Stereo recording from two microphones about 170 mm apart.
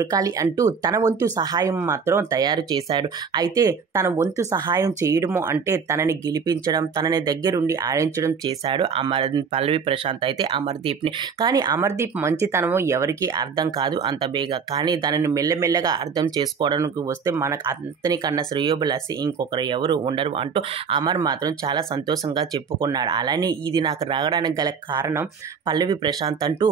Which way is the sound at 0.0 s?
20° right (ahead or behind).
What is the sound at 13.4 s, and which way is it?
Speech, 20° right (ahead or behind).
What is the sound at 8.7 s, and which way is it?
Speech, 30° right (ahead or behind).